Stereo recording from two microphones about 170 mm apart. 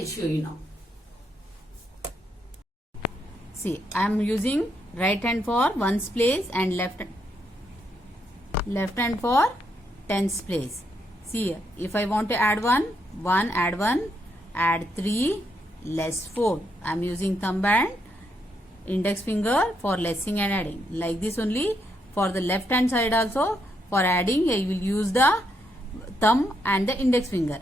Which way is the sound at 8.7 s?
15° left (ahead or behind).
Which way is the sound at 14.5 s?
10° left (ahead or behind).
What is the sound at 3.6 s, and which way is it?
A woman's voice, 10° left (ahead or behind).